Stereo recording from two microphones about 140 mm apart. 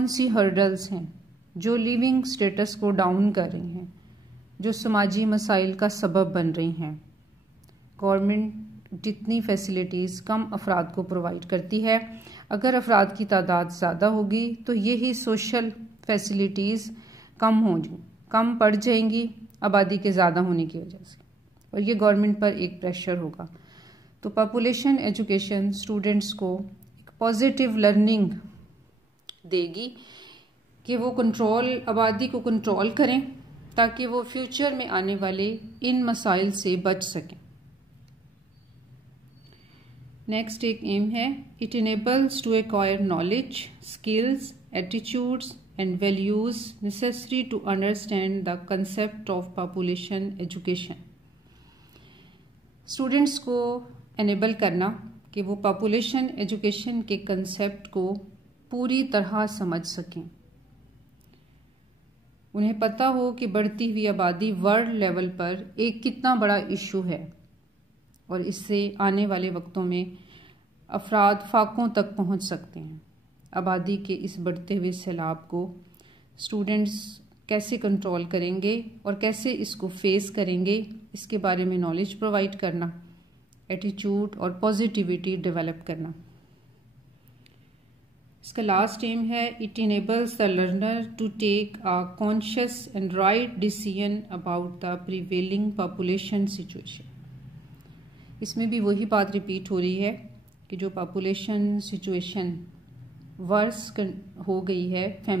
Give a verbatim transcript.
कौन सी हर्डल्स हैं जो लिविंग स्टेटस को डाउन कर रही हैं, जो समाजी मसाइल का सबब बन रही हैं। गवर्नमेंट जितनी फैसिलिटीज़ कम अफराद को प्रोवाइड करती है, अगर अफराद की तादाद ज़्यादा होगी तो यही सोशल फैसिलिटीज़ कम हो कम पड़ जाएंगी आबादी के ज़्यादा होने की वजह से, और ये गवर्नमेंट पर एक प्रेशर होगा। तो पॉपुलेशन एजुकेशन स्टूडेंट्स को एक पॉजिटिव लर्निंग देगी कि वो कंट्रोल आबादी को कंट्रोल करें ताकि वो फ्यूचर में आने वाले इन मसाइल से बच सकें। नेक्स्ट एक एम है, it enables to acquire knowledge, skills, attitudes and values necessary to understand the concept of population education. Students को एनेबल करना कि वो पॉपुलेशन एजुकेशन के कंसेप्ट को पूरी तरह समझ सकें, उन्हें पता हो कि बढ़ती हुई आबादी वर्ल्ड लेवल पर एक कितना बड़ा इशू है और इससे आने वाले वक्तों में अफराद फाकों तक पहुंच सकते हैं। आबादी के इस बढ़ते हुए सैलाब को स्टूडेंट्स कैसे कंट्रोल करेंगे और कैसे इसको फेस करेंगे, इसके बारे में नॉलेज प्रोवाइड करना, एटीट्यूड और पॉजिटिविटी डेवलप करना। इसका लास्ट एम है, it enables the learner to take a conscious and right decision about the prevailing population situation. इसमें भी वही बात रिपीट हो रही है कि जो पॉपुलेशन सिचुएशन वर्स हो गई है,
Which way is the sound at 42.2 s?
40° right (ahead or behind).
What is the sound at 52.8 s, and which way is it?
A woman's voice, 30° right (ahead or behind).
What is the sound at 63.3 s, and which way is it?
A woman's voice, 40° right (ahead or behind).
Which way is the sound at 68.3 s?
30° right (ahead or behind).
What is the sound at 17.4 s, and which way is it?
A woman's voice, 15° right (ahead or behind).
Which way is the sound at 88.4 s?
45° right (ahead or behind).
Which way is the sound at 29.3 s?
30° right (ahead or behind).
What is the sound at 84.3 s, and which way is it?
A woman's voice, 30° right (ahead or behind).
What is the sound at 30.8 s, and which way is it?
A woman's voice, 35° right (ahead or behind).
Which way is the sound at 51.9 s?
35° right (ahead or behind).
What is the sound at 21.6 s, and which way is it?
A man's voice, 25° right (ahead or behind).